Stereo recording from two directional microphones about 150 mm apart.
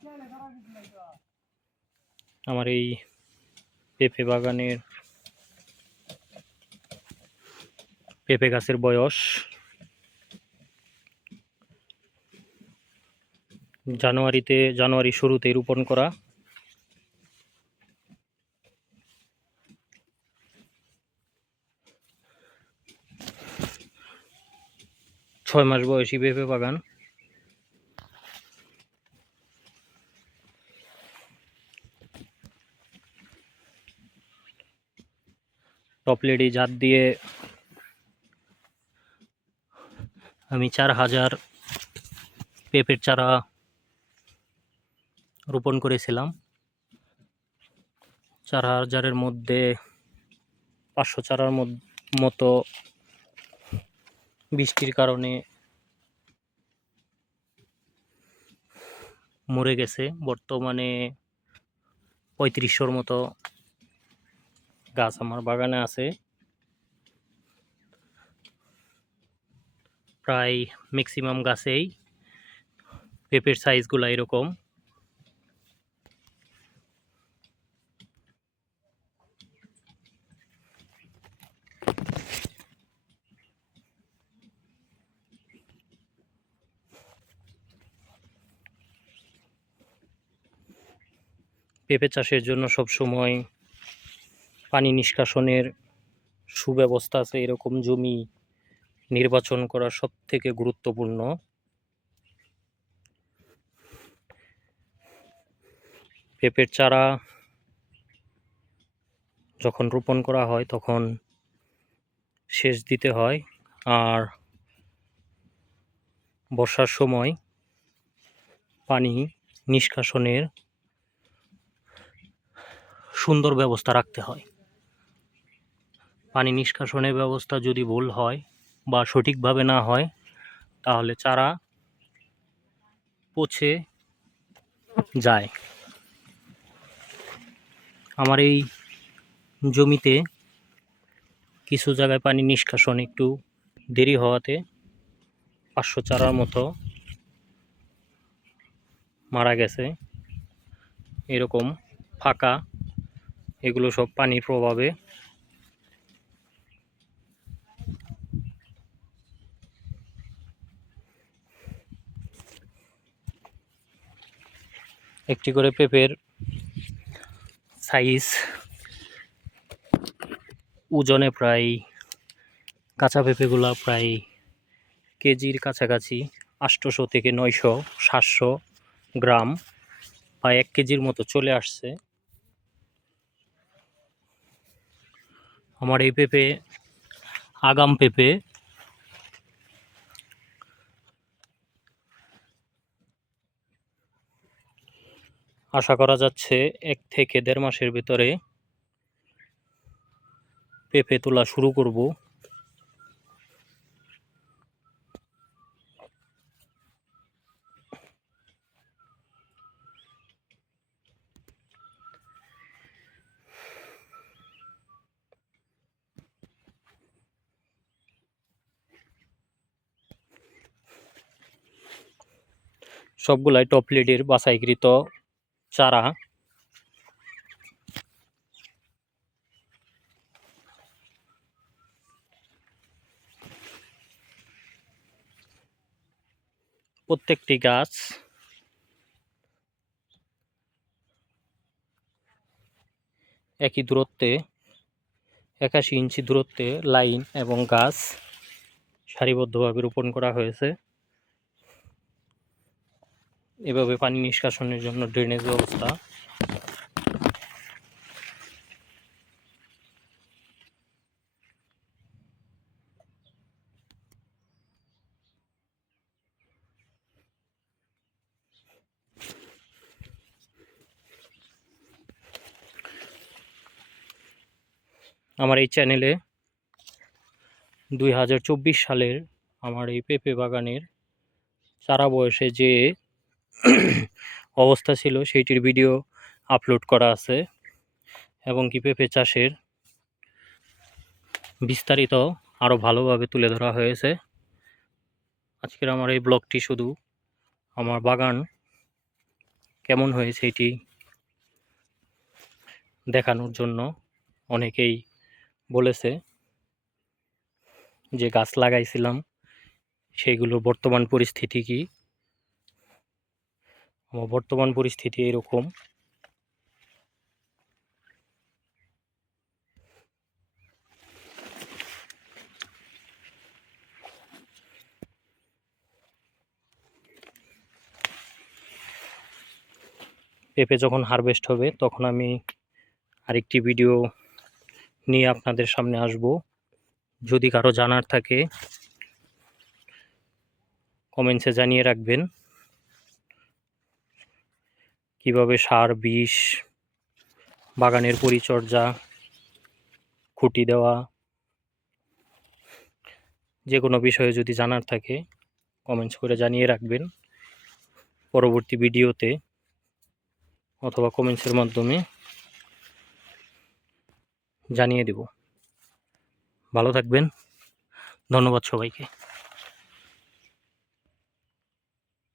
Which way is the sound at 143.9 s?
Centre (ahead or behind).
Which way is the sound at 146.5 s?
Centre (ahead or behind).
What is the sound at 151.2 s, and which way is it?
Speech, 5° left (ahead or behind).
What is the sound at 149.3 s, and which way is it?
Speech, 5° left (ahead or behind).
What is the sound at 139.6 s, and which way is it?
Speech, 20° left (ahead or behind).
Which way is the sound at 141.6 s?
15° right (ahead or behind).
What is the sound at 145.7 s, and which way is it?
Speech, 10° right (ahead or behind).